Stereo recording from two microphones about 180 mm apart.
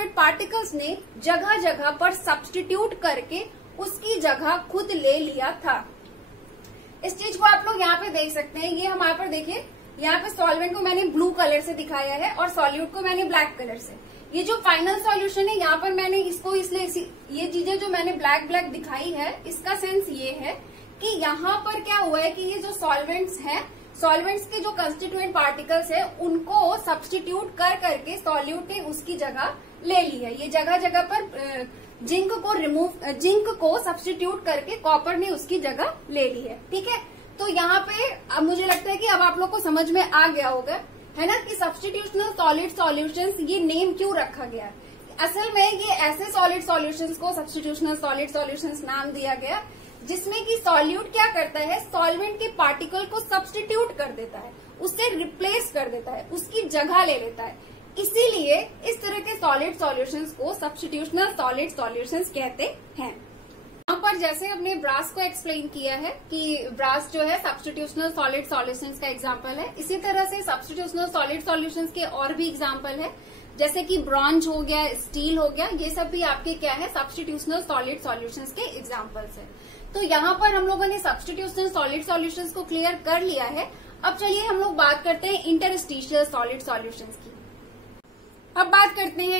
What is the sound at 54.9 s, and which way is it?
A woman's voice, 25° left (ahead or behind).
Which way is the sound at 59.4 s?
20° left (ahead or behind).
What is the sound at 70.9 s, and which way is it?
A woman's voice, 25° left (ahead or behind).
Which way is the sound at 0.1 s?
20° left (ahead or behind).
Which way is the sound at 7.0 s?
15° left (ahead or behind).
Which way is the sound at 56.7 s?
25° left (ahead or behind).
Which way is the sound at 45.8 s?
20° left (ahead or behind).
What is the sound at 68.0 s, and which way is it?
A woman's voice, 30° left (ahead or behind).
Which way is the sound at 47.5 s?
25° left (ahead or behind).